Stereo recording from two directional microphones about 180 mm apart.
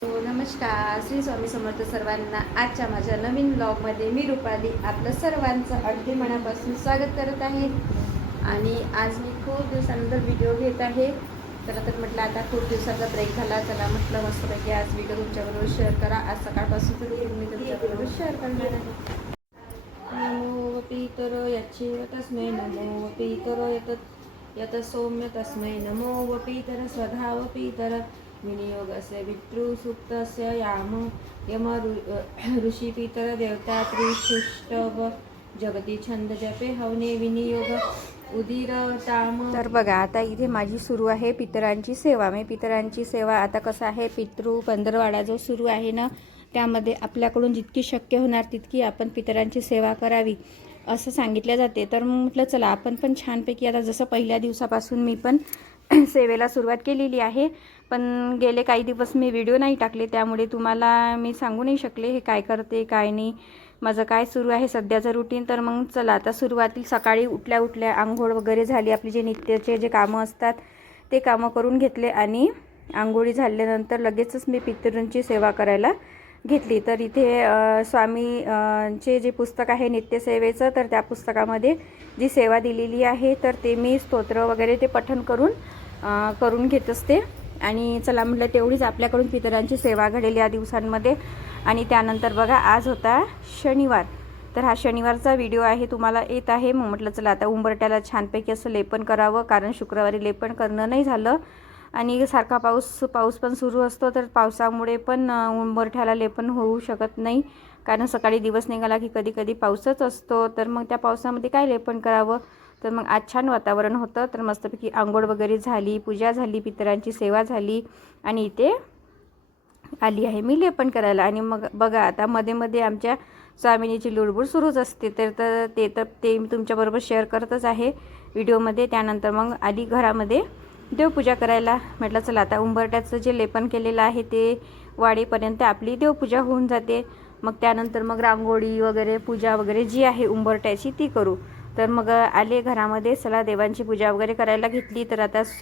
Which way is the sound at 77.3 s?
5° left (ahead or behind).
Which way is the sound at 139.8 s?
Centre (ahead or behind).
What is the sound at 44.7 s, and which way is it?
A woman's voice, 25° left (ahead or behind).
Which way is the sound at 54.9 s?
15° left (ahead or behind).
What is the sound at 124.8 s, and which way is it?
A woman's voice, centre (ahead or behind).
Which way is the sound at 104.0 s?
Centre (ahead or behind).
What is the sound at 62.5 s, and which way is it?
A woman's voice, 5° left (ahead or behind).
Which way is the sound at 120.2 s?
Centre (ahead or behind).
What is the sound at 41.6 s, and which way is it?
A woman's voice, 10° left (ahead or behind).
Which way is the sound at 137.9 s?
15° right (ahead or behind).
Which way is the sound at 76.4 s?
50° left (ahead or behind).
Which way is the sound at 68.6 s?
10° left (ahead or behind).